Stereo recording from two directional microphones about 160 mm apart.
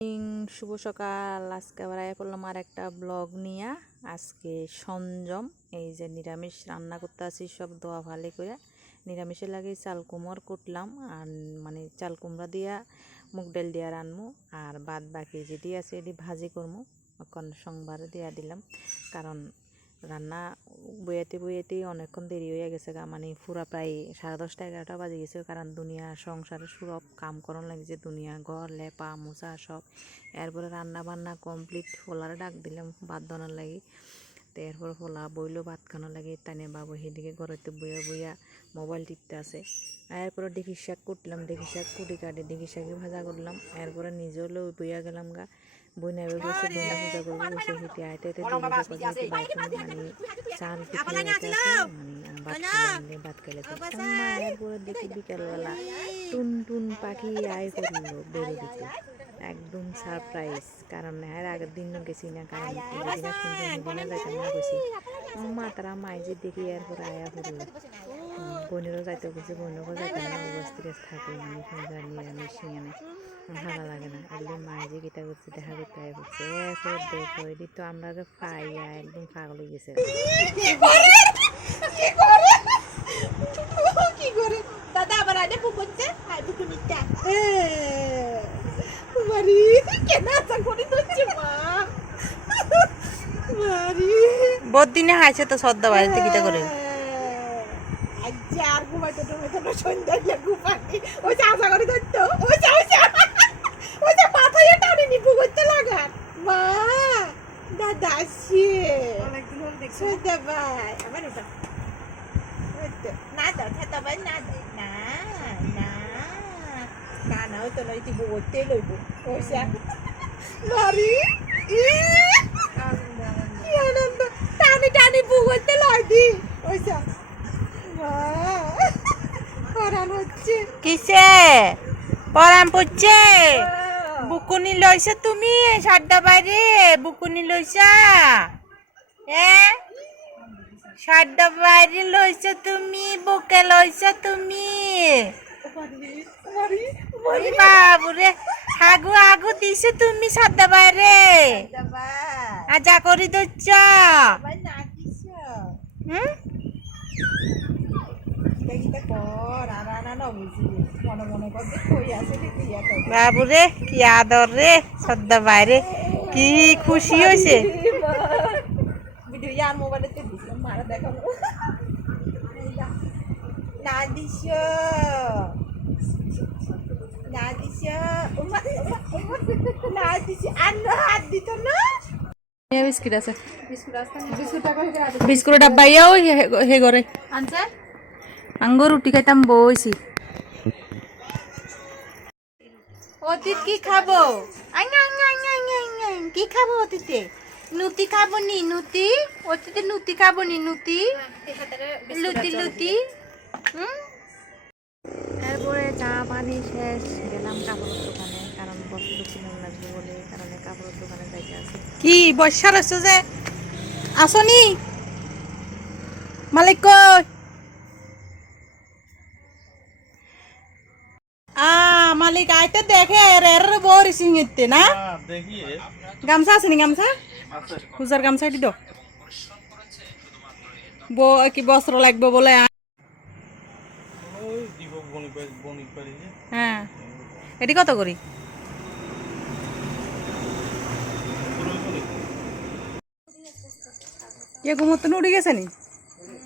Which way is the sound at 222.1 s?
25° right (ahead or behind).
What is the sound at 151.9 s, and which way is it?
Speech, 20° left (ahead or behind).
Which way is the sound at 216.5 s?
20° left (ahead or behind).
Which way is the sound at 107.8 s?
25° left (ahead or behind).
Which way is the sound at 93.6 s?
30° left (ahead or behind).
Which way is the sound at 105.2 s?
25° left (ahead or behind).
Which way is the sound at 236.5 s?
5° left (ahead or behind).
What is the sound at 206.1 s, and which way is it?
Speech, 10° right (ahead or behind).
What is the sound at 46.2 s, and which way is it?
Speech, 10° right (ahead or behind).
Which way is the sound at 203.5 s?
25° right (ahead or behind).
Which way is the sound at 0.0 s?
Centre (ahead or behind).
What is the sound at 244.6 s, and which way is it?
Speech, 5° left (ahead or behind).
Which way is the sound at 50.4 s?
10° right (ahead or behind).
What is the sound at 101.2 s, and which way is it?
A woman's voice, 30° left (ahead or behind).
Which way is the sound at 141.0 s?
15° right (ahead or behind).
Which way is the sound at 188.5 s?
40° left (ahead or behind).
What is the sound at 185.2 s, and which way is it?
A woman's voice, 55° left (ahead or behind).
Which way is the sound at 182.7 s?
50° left (ahead or behind).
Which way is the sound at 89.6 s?
25° left (ahead or behind).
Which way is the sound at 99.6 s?
30° left (ahead or behind).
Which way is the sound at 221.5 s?
10° right (ahead or behind).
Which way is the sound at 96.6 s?
30° left (ahead or behind).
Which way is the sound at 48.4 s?
15° right (ahead or behind).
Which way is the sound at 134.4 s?
5° right (ahead or behind).